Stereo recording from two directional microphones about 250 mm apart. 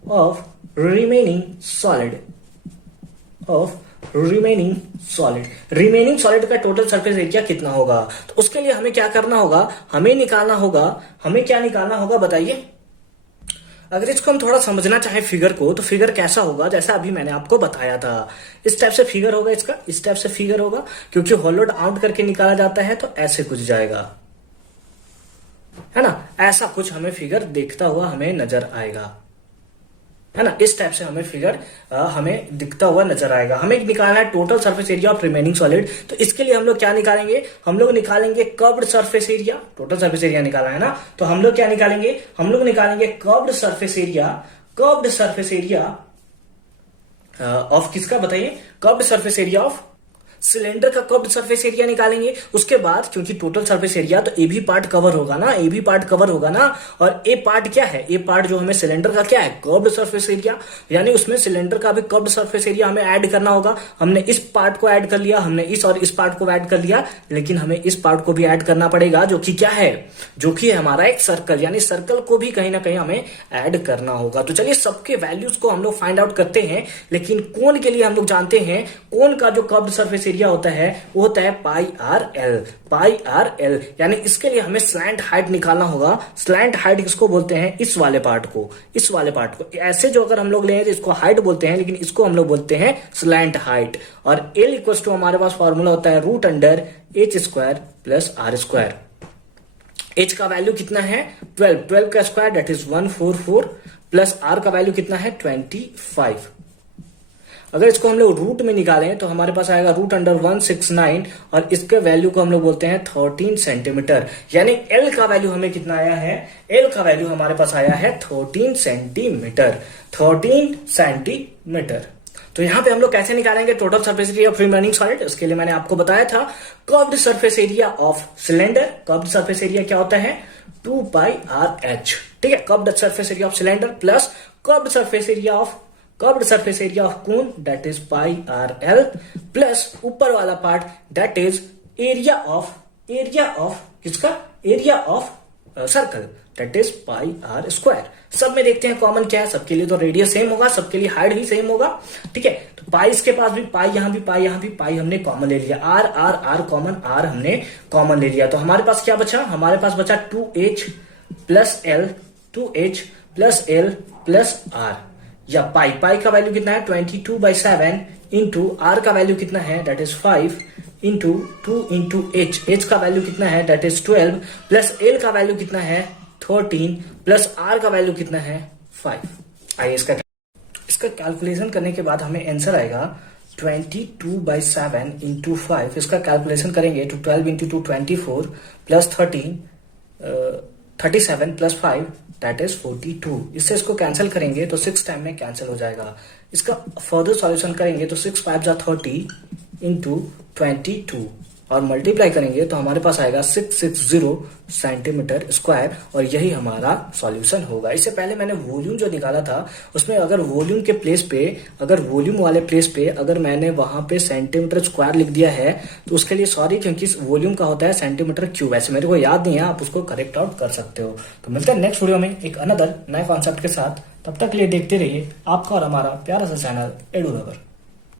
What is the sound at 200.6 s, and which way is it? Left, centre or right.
Speech, right.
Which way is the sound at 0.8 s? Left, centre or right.
Right.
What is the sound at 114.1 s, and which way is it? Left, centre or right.
Speech, right.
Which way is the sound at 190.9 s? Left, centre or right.
Right.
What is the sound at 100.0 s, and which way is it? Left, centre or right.
A woman's voice, right.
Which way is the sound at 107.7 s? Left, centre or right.
Right.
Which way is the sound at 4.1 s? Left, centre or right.
Right.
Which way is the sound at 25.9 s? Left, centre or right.
Right.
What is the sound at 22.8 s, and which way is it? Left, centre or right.
Speech, right.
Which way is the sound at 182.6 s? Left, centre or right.
Right.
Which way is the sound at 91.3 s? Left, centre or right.
Right.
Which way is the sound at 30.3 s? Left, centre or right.
Right.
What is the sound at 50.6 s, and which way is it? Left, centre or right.
A woman's voice, right.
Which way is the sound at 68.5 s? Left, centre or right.
Right.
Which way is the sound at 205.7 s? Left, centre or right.
Right.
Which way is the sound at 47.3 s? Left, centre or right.
Right.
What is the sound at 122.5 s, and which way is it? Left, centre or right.
A woman's voice, right.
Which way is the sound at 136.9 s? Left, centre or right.
Right.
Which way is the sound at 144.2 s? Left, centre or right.
Right.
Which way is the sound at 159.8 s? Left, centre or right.
Right.